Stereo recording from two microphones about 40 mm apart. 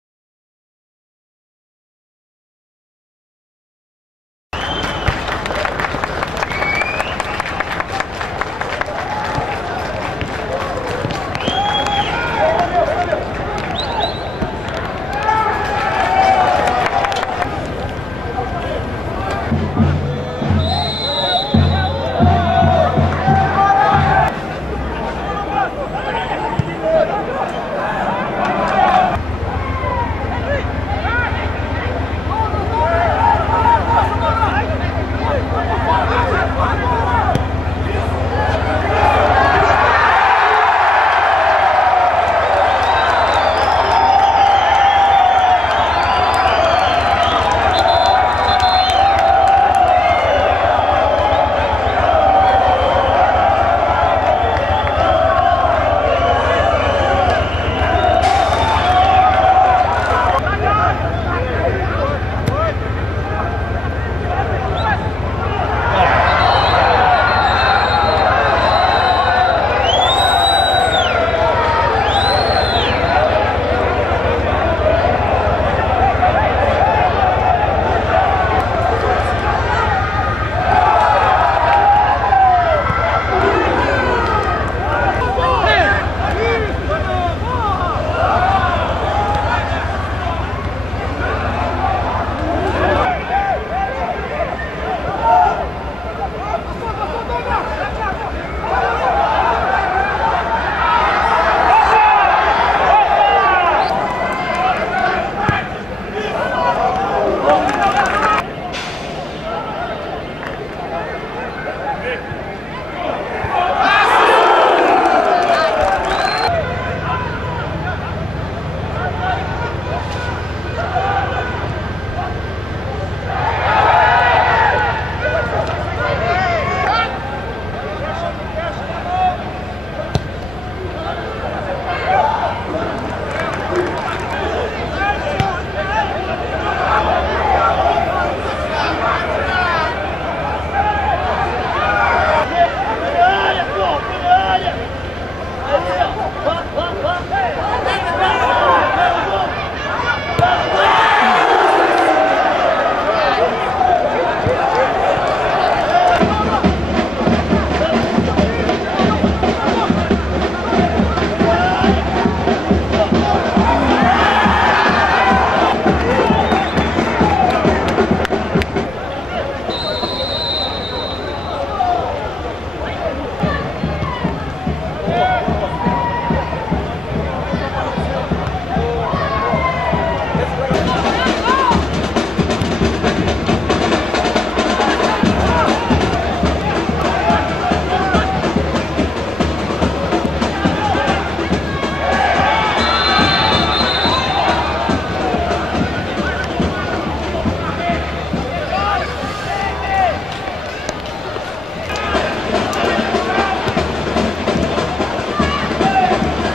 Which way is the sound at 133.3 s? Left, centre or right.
Centre.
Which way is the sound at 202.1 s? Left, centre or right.
Centre.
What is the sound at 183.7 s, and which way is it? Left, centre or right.
Music, centre.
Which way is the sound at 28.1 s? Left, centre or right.
Right.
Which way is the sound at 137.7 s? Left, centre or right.
Centre.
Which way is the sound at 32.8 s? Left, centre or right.
Centre.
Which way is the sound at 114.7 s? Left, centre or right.
Centre.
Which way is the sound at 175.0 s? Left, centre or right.
Right.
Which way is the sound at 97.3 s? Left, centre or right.
Centre.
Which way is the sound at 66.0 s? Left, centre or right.
Centre.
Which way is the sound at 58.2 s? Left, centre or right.
Centre.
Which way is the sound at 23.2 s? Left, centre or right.
Centre.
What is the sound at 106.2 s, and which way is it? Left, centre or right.
Run, centre.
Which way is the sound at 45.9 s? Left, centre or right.
Right.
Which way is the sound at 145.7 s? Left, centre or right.
Right.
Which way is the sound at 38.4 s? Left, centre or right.
Centre.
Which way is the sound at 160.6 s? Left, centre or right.
Right.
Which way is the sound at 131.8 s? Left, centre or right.
Right.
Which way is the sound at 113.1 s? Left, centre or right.
Right.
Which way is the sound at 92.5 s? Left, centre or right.
Centre.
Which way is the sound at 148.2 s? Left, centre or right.
Centre.